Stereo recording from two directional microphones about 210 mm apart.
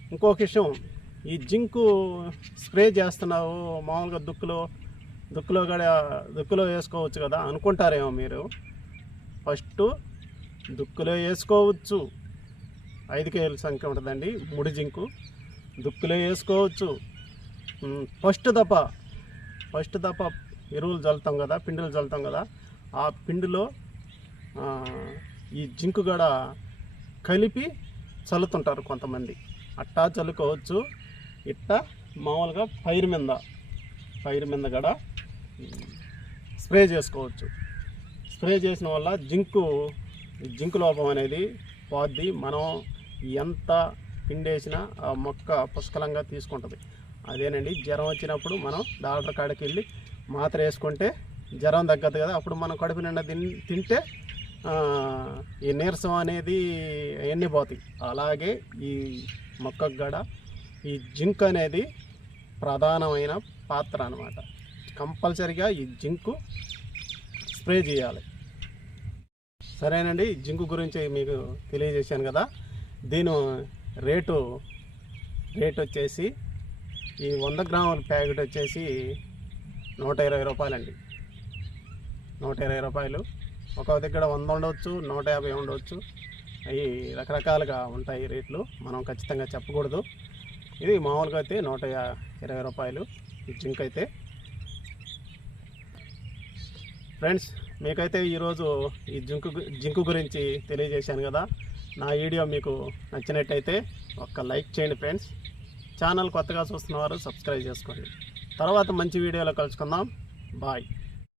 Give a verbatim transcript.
ఇంకొక విషయం, ఈ జింకు స్ప్రే చేస్తున్నావు మామూలుగా దుక్కులో దుక్కులో కూడా దుక్కులో వేసుకోవచ్చు కదా అనుకుంటారేమో మీరు. ఫస్ట్ దుక్కులో వేసుకోవచ్చు, ఐదు కేజీల సంఖ్య ఉంటుందండి ముడి జింకు, దుక్కులో వేసుకోవచ్చు. ఫస్ట్ దప్ప ఫస్ట్ దప్ప ఎరువులు చల్లుతాం కదా, పిండిలు చల్లుతాం కదా, ఆ పిండిలో ఈ జింకు కూడా కలిపి చల్లుతుంటారు కొంతమంది. అట్టా చల్లుకోవచ్చు. ఇట్టా మామూలుగా పైరు మీద పైరు మీద కూడా స్ప్రే చేసుకోవచ్చు. స్ప్రే చేసిన వల్ల జింకు జింకు లోపం అనేది పోద్ది. మనం ఎంత పిండేసినా ఆ మొక్క పుష్కలంగా తీసుకుంటుంది. అదేనండి, జ్వరం వచ్చినప్పుడు మనం డాక్టర్ కాడికి వెళ్ళి మాత్ర వేసుకుంటే జ్వరం తగ్గదు కదా, అప్పుడు మనం కడుపు నిండా తిన్ తింటే ఈ నీరసం అనేది అవన్నీ పోతాయి. అలాగే ఈ మొక్కకు కూడా ఈ జింక్ అనేది ప్రధానమైన పాత్ర అన్నమాట. కంపల్సరిగా ఈ జింకు స్ప్రే చేయాలి. సరేనండి, జింకు గురించి మీకు తెలియజేశాను కదా. దీని రేటు రేట్ వచ్చేసి ఈ వంద గ్రాముల ప్యాకెట్ వచ్చేసి నూట ఇరవై రూపాయలండి. నూట ఇరవై రూపాయలు. ఒక దగ్గర వంద ఉండవచ్చు, నూట యాభై ఉండవచ్చు. అవి రకరకాలుగా ఉంటాయి రేట్లు, మనం ఖచ్చితంగా చెప్పకూడదు. ఇది మామూలుగా అయితే నూట ఇరవై రూపాయలు ఈ జింక్ అయితే. ఫ్రెండ్స్, మీకైతే ఈరోజు ఈ జింకు జింకు గురించి తెలియజేశాను కదా. నా వీడియో మీకు నచ్చినట్టయితే ఒక్క లైక్ చేయండి ఫ్రెండ్స్. ఛానల్ కొత్తగా చూస్తున్నవారు సబ్స్క్రైబ్ చేసుకోండి. తర్వాత మంచి వీడియోలో కలుసుకుందాం. బాయ్.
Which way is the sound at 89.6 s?
5° left (ahead or behind).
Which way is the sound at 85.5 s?
10° left (ahead or behind).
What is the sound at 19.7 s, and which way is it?
A man's voice, 25° left (ahead or behind).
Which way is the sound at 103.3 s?
20° left (ahead or behind).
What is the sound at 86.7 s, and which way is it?
Speech, 20° left (ahead or behind).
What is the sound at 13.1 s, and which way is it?
A man's voice, 25° left (ahead or behind).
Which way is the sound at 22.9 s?
25° left (ahead or behind).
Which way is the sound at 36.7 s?
25° left (ahead or behind).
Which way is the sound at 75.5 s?
25° left (ahead or behind).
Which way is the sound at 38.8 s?
25° left (ahead or behind).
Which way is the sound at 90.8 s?
20° left (ahead or behind).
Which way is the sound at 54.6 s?
20° left (ahead or behind).